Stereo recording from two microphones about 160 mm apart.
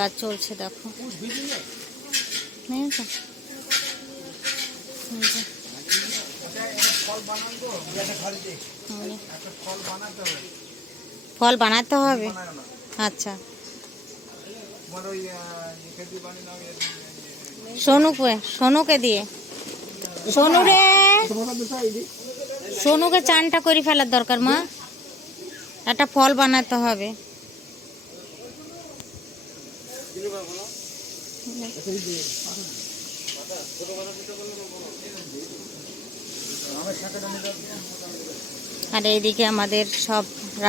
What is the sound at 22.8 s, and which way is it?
Speech, 20° left (ahead or behind).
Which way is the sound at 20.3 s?
20° left (ahead or behind).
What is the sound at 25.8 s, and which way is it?
Speech, 5° right (ahead or behind).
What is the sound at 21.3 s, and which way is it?
Snake, centre (ahead or behind).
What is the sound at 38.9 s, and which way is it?
Speech, 10° right (ahead or behind).